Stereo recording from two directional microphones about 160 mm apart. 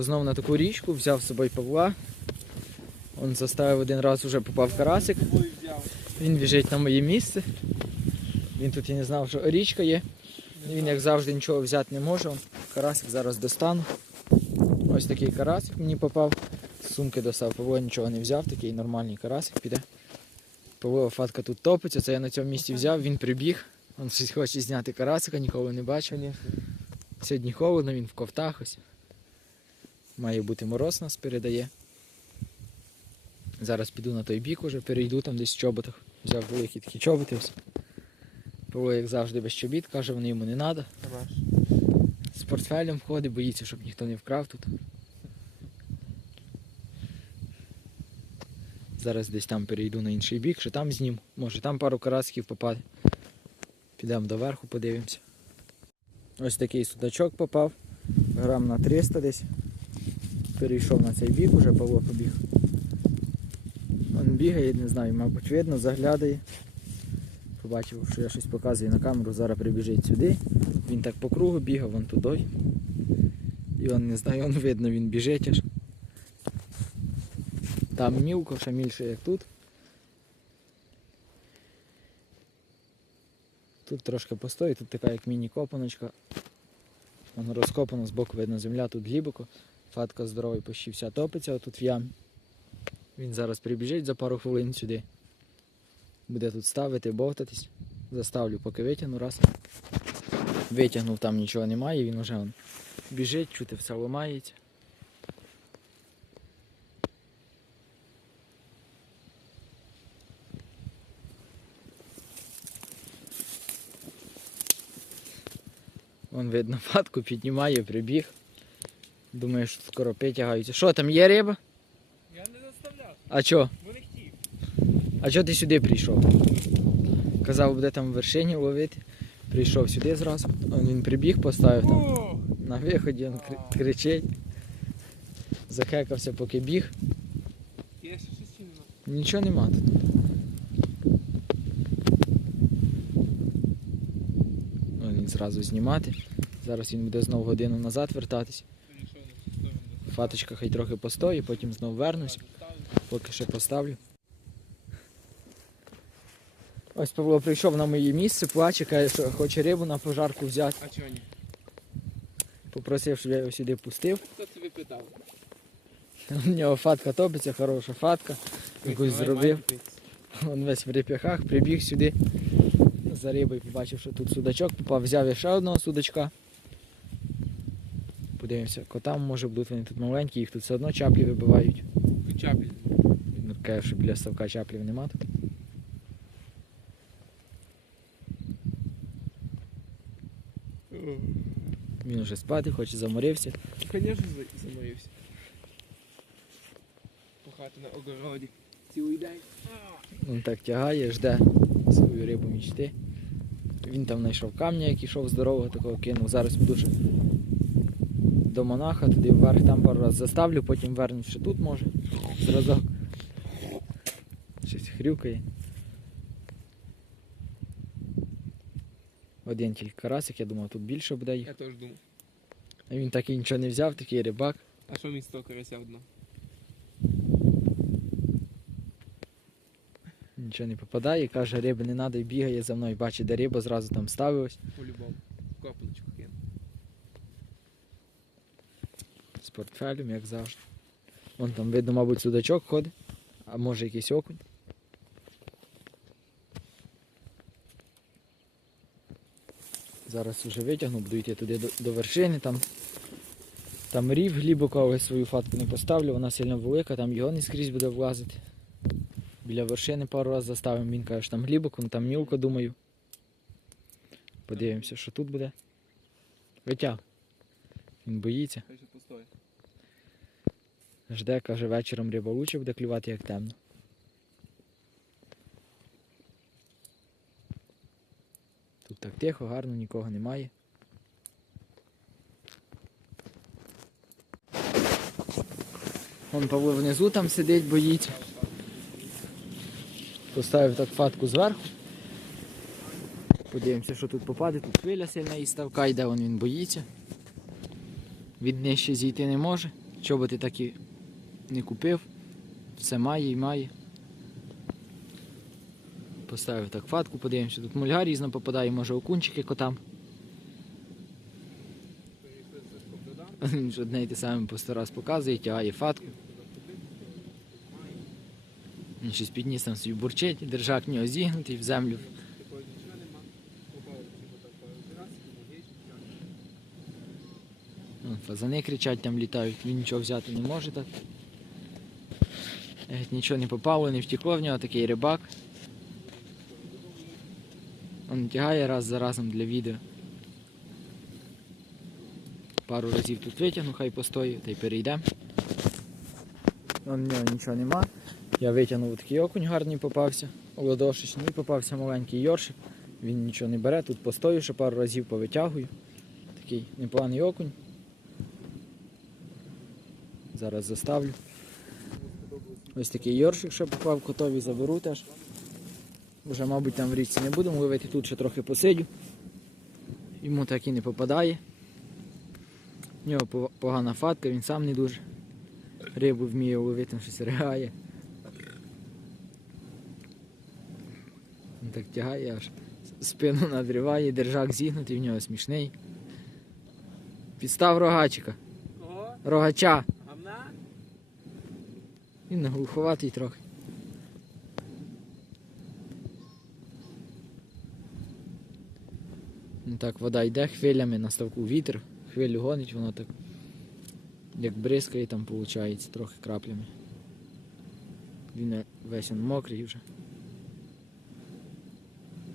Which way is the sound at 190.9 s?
90° right.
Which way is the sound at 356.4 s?
25° right (ahead or behind).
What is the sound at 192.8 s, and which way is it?
Speech, 45° right (ahead or behind).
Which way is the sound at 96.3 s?
25° right (ahead or behind).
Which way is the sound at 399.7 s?
25° right (ahead or behind).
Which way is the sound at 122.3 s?
40° right (ahead or behind).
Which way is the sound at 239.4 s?
15° right (ahead or behind).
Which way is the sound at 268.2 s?
20° right (ahead or behind).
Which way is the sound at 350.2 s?
30° right (ahead or behind).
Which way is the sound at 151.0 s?
15° right (ahead or behind).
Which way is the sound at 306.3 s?
15° right (ahead or behind).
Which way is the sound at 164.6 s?
65° right (ahead or behind).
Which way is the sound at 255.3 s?
45° right (ahead or behind).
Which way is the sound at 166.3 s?
20° right (ahead or behind).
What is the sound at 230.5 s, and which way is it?
Speech, 20° right (ahead or behind).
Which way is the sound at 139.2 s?
15° right (ahead or behind).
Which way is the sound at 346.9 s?
10° right (ahead or behind).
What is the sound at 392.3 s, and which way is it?
Speech, 15° right (ahead or behind).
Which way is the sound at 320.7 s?
15° right (ahead or behind).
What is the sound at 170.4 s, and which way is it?
Speech, 15° right (ahead or behind).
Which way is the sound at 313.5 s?
15° right (ahead or behind).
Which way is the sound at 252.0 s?
25° right (ahead or behind).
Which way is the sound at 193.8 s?
60° right (ahead or behind).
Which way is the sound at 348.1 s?
30° right (ahead or behind).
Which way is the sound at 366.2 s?
30° right (ahead or behind).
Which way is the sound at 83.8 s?
20° right (ahead or behind).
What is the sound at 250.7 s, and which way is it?
Speech, 25° right (ahead or behind).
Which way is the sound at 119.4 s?
Centre (ahead or behind).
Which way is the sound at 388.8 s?
10° right (ahead or behind).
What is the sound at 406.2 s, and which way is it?
Speech, 30° right (ahead or behind).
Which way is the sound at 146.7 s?
25° right (ahead or behind).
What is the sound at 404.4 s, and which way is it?
Speech, 30° right (ahead or behind).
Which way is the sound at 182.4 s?
90° right.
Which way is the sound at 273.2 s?
25° right (ahead or behind).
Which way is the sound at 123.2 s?
20° right (ahead or behind).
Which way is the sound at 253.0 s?
Centre (ahead or behind).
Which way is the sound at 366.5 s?
20° right (ahead or behind).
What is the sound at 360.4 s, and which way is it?
Speech, 20° right (ahead or behind).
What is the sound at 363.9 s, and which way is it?
Speech, 25° right (ahead or behind).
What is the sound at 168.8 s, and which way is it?
Speech, 25° right (ahead or behind).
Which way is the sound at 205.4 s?
10° right (ahead or behind).